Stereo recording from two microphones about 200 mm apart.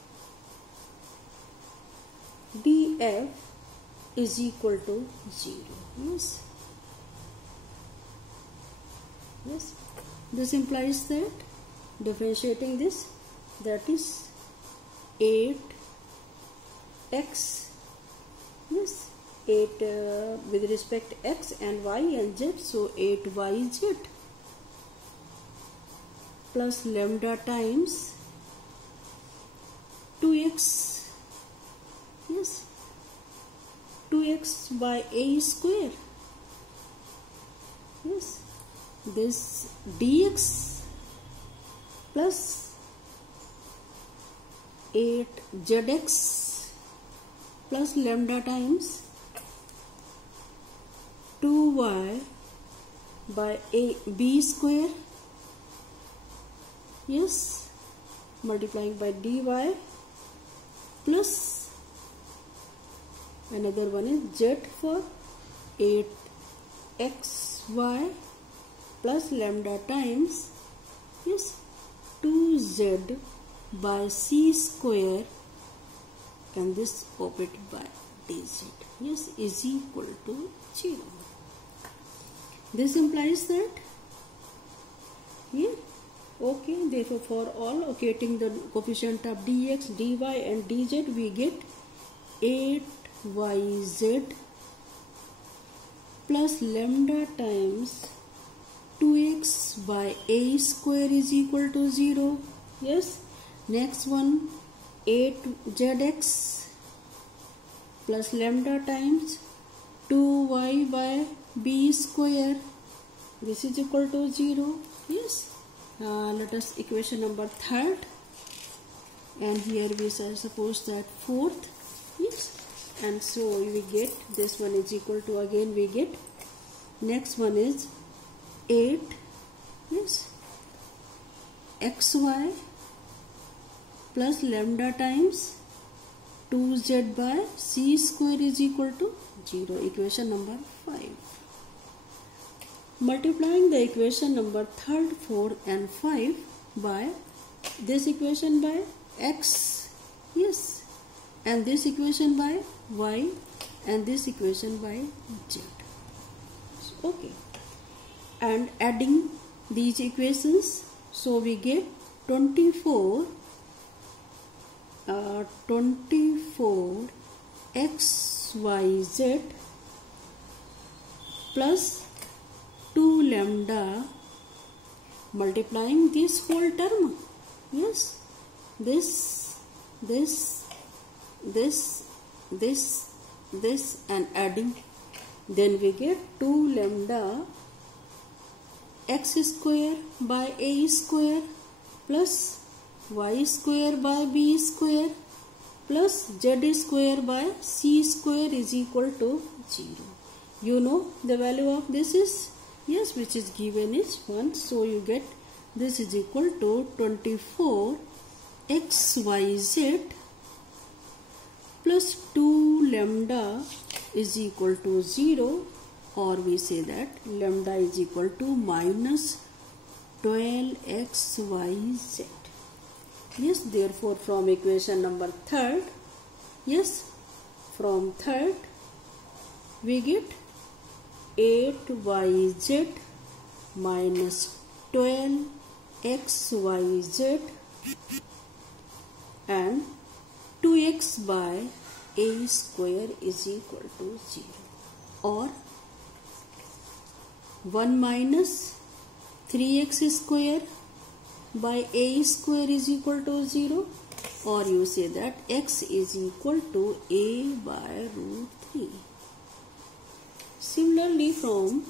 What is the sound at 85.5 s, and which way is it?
Speech, 30° left (ahead or behind).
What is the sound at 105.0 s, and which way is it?
Speech, 30° left (ahead or behind).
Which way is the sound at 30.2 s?
35° left (ahead or behind).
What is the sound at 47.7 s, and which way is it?
Speech, 30° left (ahead or behind).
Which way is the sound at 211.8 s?
40° left (ahead or behind).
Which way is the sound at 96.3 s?
35° left (ahead or behind).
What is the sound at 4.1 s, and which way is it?
A woman's voice, 40° left (ahead or behind).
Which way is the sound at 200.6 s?
40° left (ahead or behind).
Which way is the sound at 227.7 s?
40° left (ahead or behind).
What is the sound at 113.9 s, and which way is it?
Speech, 30° left (ahead or behind).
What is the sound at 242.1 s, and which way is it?
Speech, 35° left (ahead or behind).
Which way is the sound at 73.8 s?
35° left (ahead or behind).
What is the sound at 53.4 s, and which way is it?
Speech, 35° left (ahead or behind).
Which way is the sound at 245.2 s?
40° left (ahead or behind).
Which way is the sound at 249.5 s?
35° left (ahead or behind).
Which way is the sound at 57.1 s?
30° left (ahead or behind).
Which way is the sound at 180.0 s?
35° left (ahead or behind).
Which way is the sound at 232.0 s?
40° left (ahead or behind).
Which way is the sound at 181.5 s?
35° left (ahead or behind).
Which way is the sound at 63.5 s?
35° left (ahead or behind).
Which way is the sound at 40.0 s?
30° left (ahead or behind).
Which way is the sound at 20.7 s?
35° left (ahead or behind).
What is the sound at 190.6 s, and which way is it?
Speech, 35° left (ahead or behind).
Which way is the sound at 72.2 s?
35° left (ahead or behind).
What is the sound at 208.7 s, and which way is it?
Speech, 40° left (ahead or behind).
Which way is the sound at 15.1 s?
35° left (ahead or behind).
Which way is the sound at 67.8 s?
35° left (ahead or behind).